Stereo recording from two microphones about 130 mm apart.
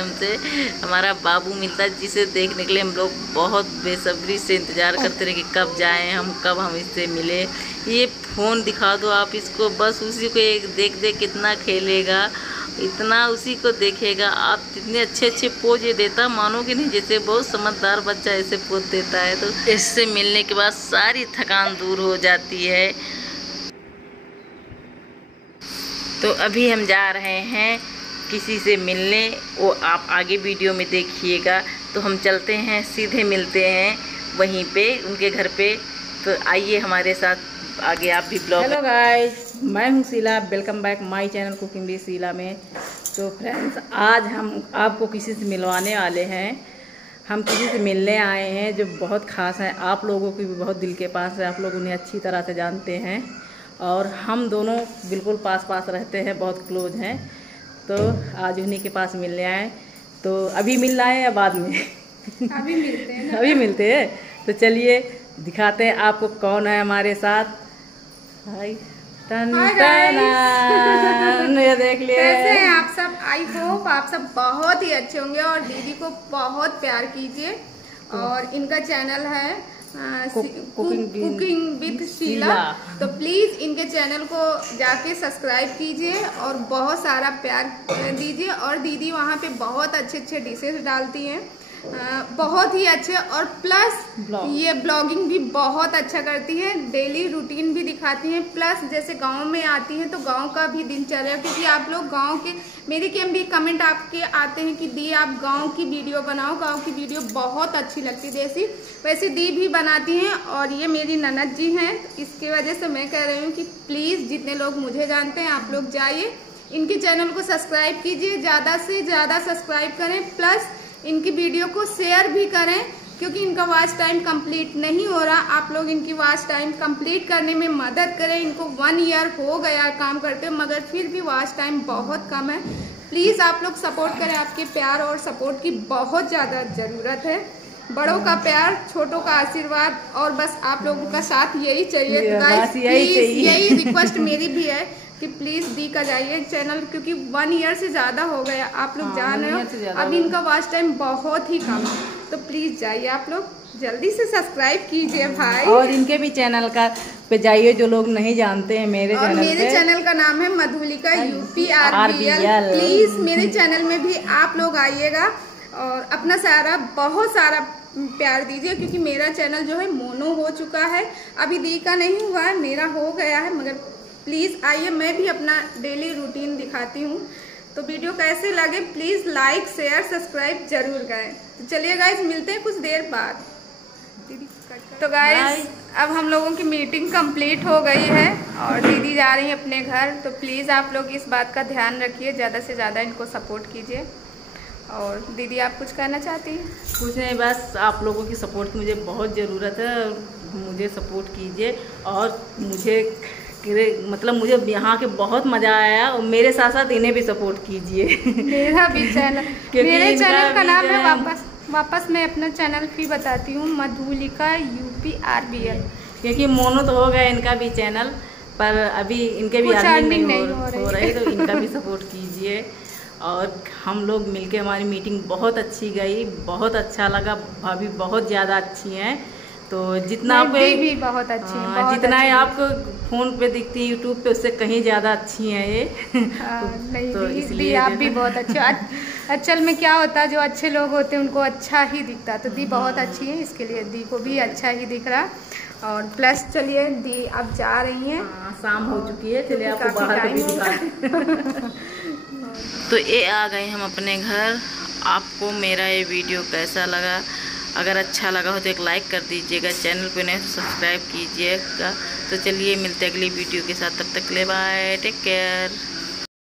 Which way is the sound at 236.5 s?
15° left (ahead or behind).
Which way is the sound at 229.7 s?
5° right (ahead or behind).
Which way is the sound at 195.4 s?
25° left (ahead or behind).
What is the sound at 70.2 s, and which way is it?
Speech, 10° right (ahead or behind).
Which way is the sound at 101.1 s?
30° left (ahead or behind).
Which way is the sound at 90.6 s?
25° left (ahead or behind).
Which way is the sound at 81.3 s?
25° left (ahead or behind).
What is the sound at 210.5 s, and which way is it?
A woman's voice, 20° left (ahead or behind).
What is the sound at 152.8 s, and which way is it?
A woman's voice, 20° left (ahead or behind).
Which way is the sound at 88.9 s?
25° left (ahead or behind).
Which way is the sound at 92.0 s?
30° left (ahead or behind).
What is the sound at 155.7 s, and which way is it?
A woman's voice, 10° right (ahead or behind).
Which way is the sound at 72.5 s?
15° left (ahead or behind).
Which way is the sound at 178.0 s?
15° left (ahead or behind).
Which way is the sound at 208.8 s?
25° left (ahead or behind).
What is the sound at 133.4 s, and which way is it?
A woman's voice, 25° left (ahead or behind).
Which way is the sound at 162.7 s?
30° left (ahead or behind).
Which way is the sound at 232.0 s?
5° right (ahead or behind).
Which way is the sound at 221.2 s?
Centre (ahead or behind).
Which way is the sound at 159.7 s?
25° left (ahead or behind).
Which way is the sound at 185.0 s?
15° left (ahead or behind).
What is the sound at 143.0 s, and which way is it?
A woman's voice, 35° left (ahead or behind).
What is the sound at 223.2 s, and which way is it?
Speech, 10° right (ahead or behind).